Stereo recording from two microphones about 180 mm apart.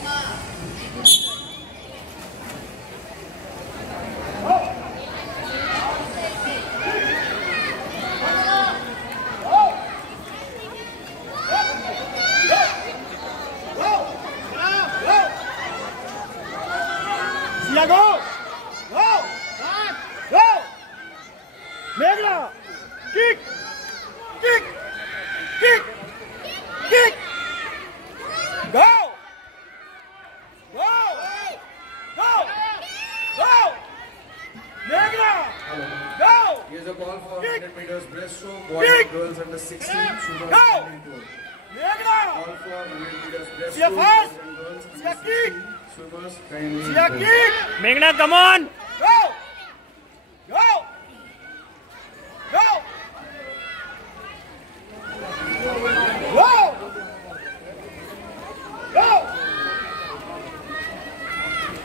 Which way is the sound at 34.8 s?
75° left (ahead or behind).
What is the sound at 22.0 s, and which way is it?
Speech, 35° right (ahead or behind).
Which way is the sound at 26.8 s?
50° left (ahead or behind).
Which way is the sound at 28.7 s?
70° left (ahead or behind).